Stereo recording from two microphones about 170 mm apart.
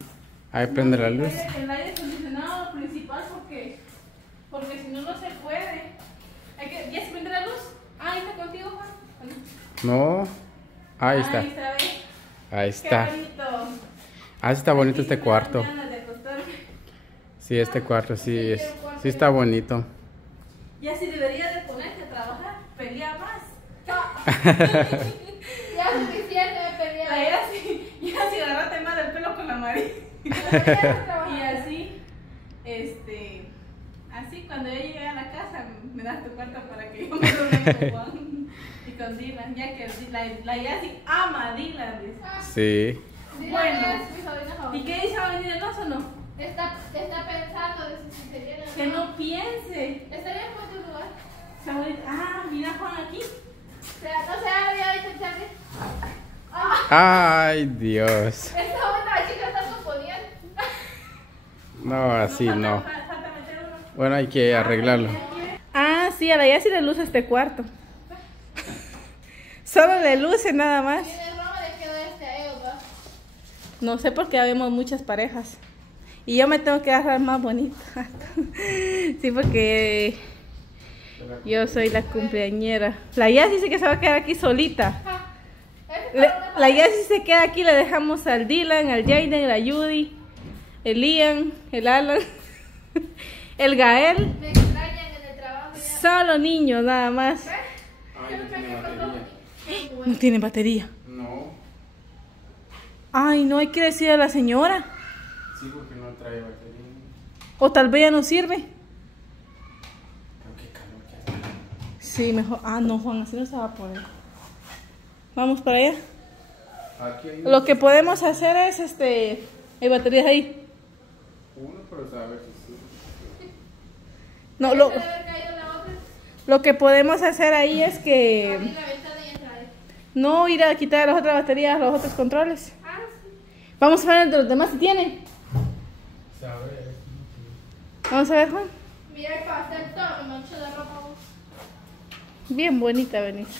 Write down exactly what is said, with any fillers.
Ahí prende la luz. El aire acondicionado principal porque, porque si no, no se puede. Hay que, ¿ya se prende la luz? Ah, ¿está contigo, Juan? No. Ahí está. Ahí está, ¿ves? Ahí está. Qué bonito. Ah, sí está bonito este cuarto. Sí, este cuarto sí es, sí está bonito. Ya si debería de ponerte a trabajar, pelea más. Ya es suficiente de pelear. Ya si, ya si agarrate más el pelo con la María. Y así, este, así cuando yo llegue a la casa, me das tu cuarto para que yo me duerma con Juan y con Dylan, ya que la, la Yasi ama a Dylan. Sí. Bueno, ¿y qué dice? ¿Va a venir el oso o no? Está, está pensando de si se viene. Que no piense. Está bien por tu lugar. Ah, mira Juan aquí. O sea, no se abre ya, dice el Charlie. Ay, Dios. Esta otra chica está componiendo. No, así no. no. Falta, falta meter uno. Bueno, hay que arreglarlo. Ah, sí, a la Yasi le luce este cuarto. Solo le luce nada más. No sé por qué vemos muchas parejas. Y yo me tengo que agarrar más bonito. Sí, porque yo soy la cumpleañera. La Yasi dice que se va a quedar aquí solita. Le, la Yasi se queda aquí, le dejamos al Dylan, al Jaden, la Judy, el Ian, el Alan, el Gael. Me extrañan en el trabajo ya. Solo niños nada más. Ay, no tiene batería. No tiene batería. No. Ay, no hay que decir a la señora. Sí, porque no trae batería. O tal vez ya no sirve. Pero qué calor que hace. Sí, mejor. Ah, no, Juan, así no se va a poder. Vamos para allá. Aquí hay Lo que podemos hacer es, este, hay baterías ahí. Uno, pero saber si sí. No, lo, lo que podemos hacer ahí es que... No, ir a quitar las otras baterías, los otros controles. Ah, sí. Vamos a ver el de los demás si tienen. Vamos a ver, Juan. Mira el pastel todo, mancho de ropa. Bien bonita, Benicio.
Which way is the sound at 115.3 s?
40° left (ahead or behind).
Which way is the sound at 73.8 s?
25° left (ahead or behind).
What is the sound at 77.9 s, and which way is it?
A woman's voice, 15° left (ahead or behind).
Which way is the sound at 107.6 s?
15° left (ahead or behind).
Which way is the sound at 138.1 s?
10° left (ahead or behind).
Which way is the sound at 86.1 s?
5° left (ahead or behind).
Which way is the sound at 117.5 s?
5° left (ahead or behind).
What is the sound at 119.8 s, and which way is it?
A woman's voice, 45° left (ahead or behind).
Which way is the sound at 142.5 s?
5° left (ahead or behind).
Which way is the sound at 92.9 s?
5° left (ahead or behind).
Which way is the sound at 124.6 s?
15° left (ahead or behind).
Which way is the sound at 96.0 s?
5° left (ahead or behind).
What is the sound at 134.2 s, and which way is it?
A woman's voice, 20° left (ahead or behind).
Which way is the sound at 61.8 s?
5° left (ahead or behind).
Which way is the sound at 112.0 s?
20° left (ahead or behind).